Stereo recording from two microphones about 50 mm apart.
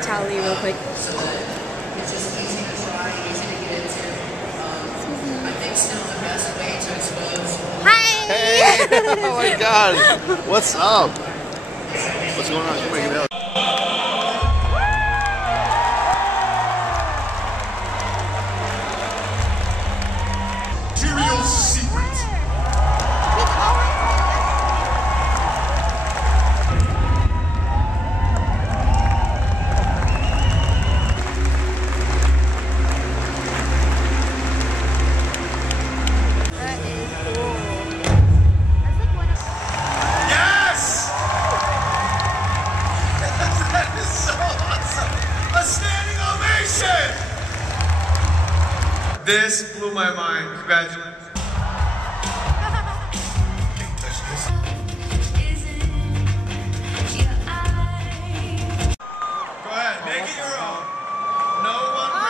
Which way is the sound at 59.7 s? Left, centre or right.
Centre.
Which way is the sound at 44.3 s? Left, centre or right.
Centre.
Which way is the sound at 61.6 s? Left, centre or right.
Centre.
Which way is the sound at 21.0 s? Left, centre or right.
Centre.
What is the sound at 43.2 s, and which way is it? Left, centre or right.
Music, centre.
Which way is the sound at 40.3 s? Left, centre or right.
Centre.